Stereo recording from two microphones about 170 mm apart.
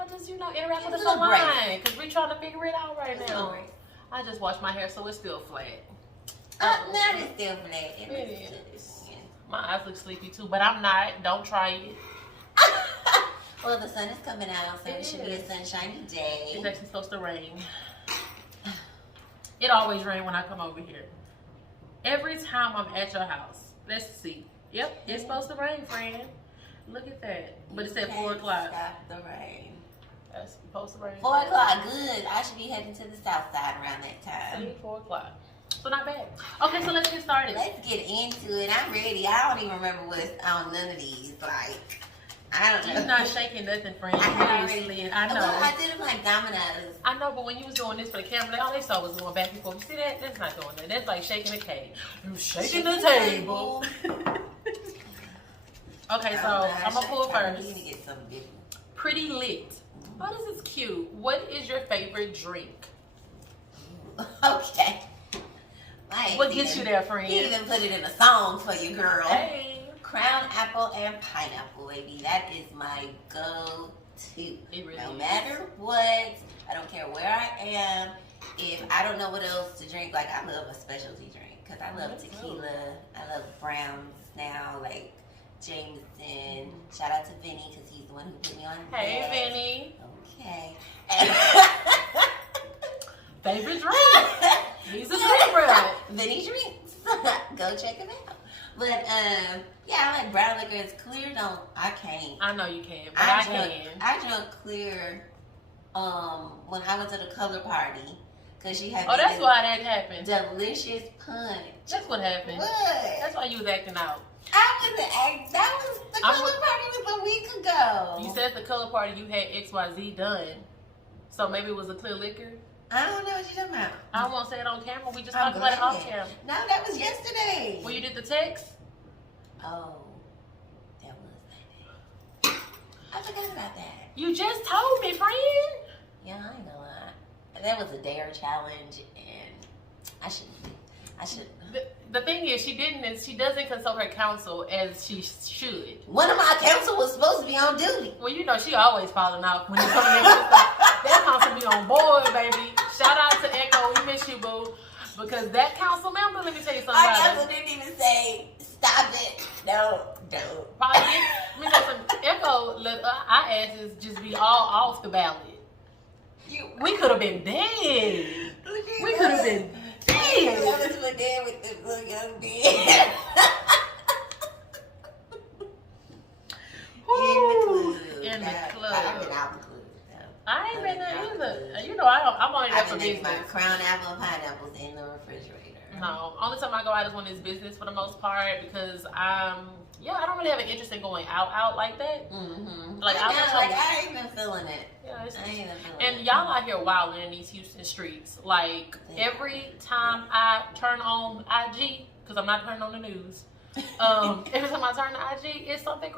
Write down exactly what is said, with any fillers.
Just, you know, interact with us online because we're trying to figure it out right now. I just washed my hair, so it's still flat. Uh, um, now it's still flat. It it is. Yeah. My eyes look sleepy too, but I'm not. Don't try it. Well, the sun is coming out, so it, it should be a sunshiny day. It's actually supposed to rain. It always rains when I come over here. Every time I'm at your house. Let's see. Yep, it's supposed to rain, friend. Look at that. But it's at four o'clock. Stop the rain. That's supposed to rain. Four o'clock, good. I should be heading to the south side around that time. See, four o'clock. So not bad. Okay, so let's get started. Let's get into it. I'm ready. I don't even remember what's on none of these. Like, I don't know. You're not shaking nothing, friend. I, already, I know. Well, I did them like dominoes. I know, but when you was doing this for the camera, all they saw was going back and forth. You see that? That's not doing that. That's like shaking a cake. You shaking the table. Okay, so I'm going to pull first. You need to get something different. Pretty Lit. Oh, this is cute. What is your favorite drink? Okay. What gets you there, friend? You even put it in a song for you, girl. Hey. Crown apple and pineapple, baby. That is my go-to. Really no is. matter what, I don't care where I am. If I don't know what else to drink, like I love a specialty drink because I love tequila. I love browns now, like Jameson. Shout out to Vinny because he's the one who put me on. Hey, that. Vinny. Okay. Favorite drink? He's a drink bro. Vinny drinks. Go check him out. But um, yeah, I like brown liquor. It's clear. Don't I can't. I know you can. But I, I drunk, can. I drunk clear. Um, when I went to the color party, cause she had. Oh, that's why that happened. Delicious punch. That's what happened. What? That's why you was acting out. I wasn't acting. That was the color was, party was a week ago. You said the color party you had X Y Z done, so maybe it was a clear liquor. I don't know what you're talking about. I won't say it on camera. We just talked about it off camera. No, that was yesterday. Well, you did the text? Oh, that was that day. I forgot about that. You just told me, friend. Yeah, I ain't gonna lie. That was a dare challenge, and I shouldn't. I shouldn't. The, the thing is, she didn't. And she doesn't consult her counsel as she should. One of my counsel was supposed to be on duty. Well, you know, she always falling out when you come in with stuff. That counsel be on board, baby. Shout out to Echo. We miss you, boo. Because that council member, let me tell you something. My council didn't even say, stop it. No, don't. Probably, let me tell you something. Echo, let our asses just be all off the ballot. You, we could have been dead. We could have been dead. I was my dad with this little young beard. In the club. I've been out the club. I ain't been there either. You know, I don't, I'm only there for business. My crown apple and pineapples in the refrigerator. No, only time I go out is when it's business for the most part because um yeah, I don't really have an interest in going out out like that. Mm-hmm. Like I, yeah, like I ain't even feeling it. Yeah, it's, I ain't even feeling and it. Y'all out here wilding in these Houston streets. Like yeah. Every time I turn on I G, because I'm not turning on the news. Um, every time I turn to I G, it's something crazy.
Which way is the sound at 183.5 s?
20° left (ahead or behind).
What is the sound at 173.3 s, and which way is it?
Fowl, 25° left (ahead or behind).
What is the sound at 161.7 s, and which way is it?
Chuckle, 20° left (ahead or behind).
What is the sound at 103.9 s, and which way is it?
A woman's voice, 20° left (ahead or behind).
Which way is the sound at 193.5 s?
20° left (ahead or behind).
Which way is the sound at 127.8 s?
5° right (ahead or behind).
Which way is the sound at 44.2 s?
20° left (ahead or behind).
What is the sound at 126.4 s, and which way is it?
A woman's voice, 20° left (ahead or behind).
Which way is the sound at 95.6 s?
5° right (ahead or behind).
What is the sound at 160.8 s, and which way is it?
Cough, 5° right (ahead or behind).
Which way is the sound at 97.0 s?
25° left (ahead or behind).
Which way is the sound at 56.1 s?
5° right (ahead or behind).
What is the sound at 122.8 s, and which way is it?
A woman's voice, 20° left (ahead or behind).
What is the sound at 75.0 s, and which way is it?
Speech, 25° left (ahead or behind).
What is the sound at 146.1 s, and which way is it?
A woman's voice, 20° left (ahead or behind).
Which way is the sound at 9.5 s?
10° right (ahead or behind).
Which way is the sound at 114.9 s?
25° left (ahead or behind).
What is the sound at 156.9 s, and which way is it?
A woman's voice, 20° left (ahead or behind).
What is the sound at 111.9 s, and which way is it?
A woman's voice, 5° right (ahead or behind).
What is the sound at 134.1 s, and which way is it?
A woman's voice, 5° right (ahead or behind).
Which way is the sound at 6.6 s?
25° left (ahead or behind).